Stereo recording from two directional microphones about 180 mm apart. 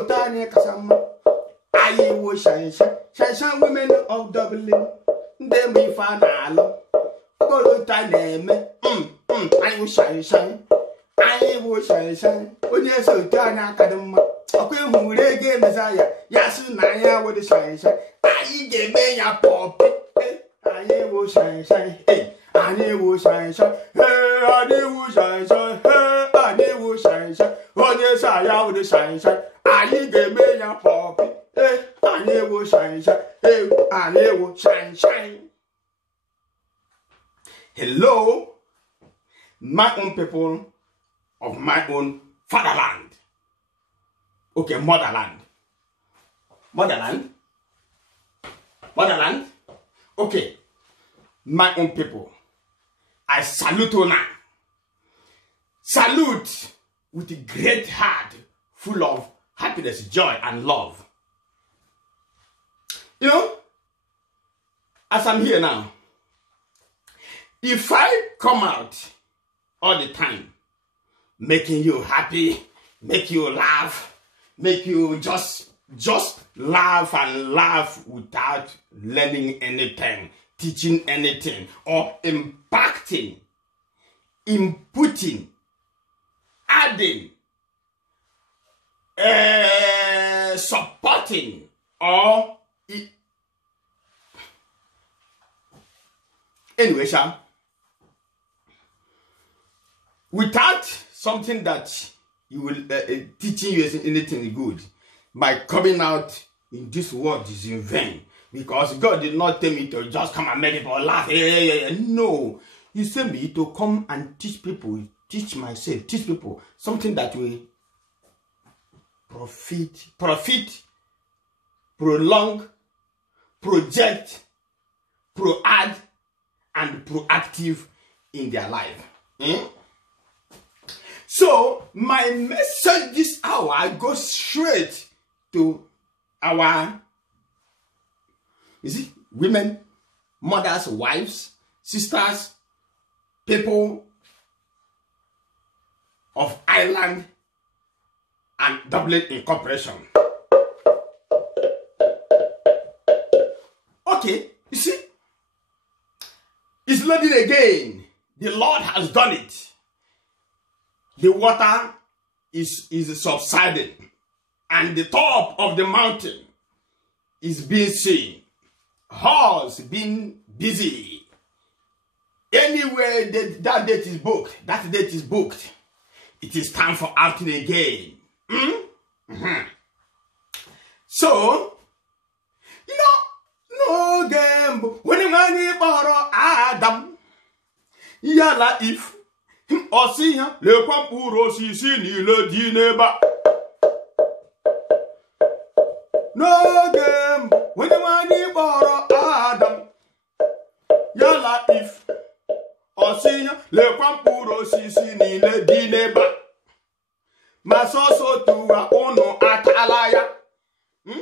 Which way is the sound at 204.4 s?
15° left (ahead or behind).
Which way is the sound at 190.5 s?
15° left (ahead or behind).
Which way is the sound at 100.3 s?
20° left (ahead or behind).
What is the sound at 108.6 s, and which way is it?
A man's voice, 20° left (ahead or behind).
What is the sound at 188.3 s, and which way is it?
A man's voice, 20° left (ahead or behind).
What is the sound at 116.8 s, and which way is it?
A man's voice, 20° left (ahead or behind).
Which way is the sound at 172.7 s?
20° left (ahead or behind).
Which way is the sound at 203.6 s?
20° left (ahead or behind).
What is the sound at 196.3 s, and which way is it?
Music, 20° left (ahead or behind).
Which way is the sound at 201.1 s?
15° left (ahead or behind).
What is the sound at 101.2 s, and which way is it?
A man's voice, 20° left (ahead or behind).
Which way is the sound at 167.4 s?
15° left (ahead or behind).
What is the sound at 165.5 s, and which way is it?
Speech, 15° left (ahead or behind).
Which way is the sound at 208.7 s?
20° left (ahead or behind).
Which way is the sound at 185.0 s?
20° left (ahead or behind).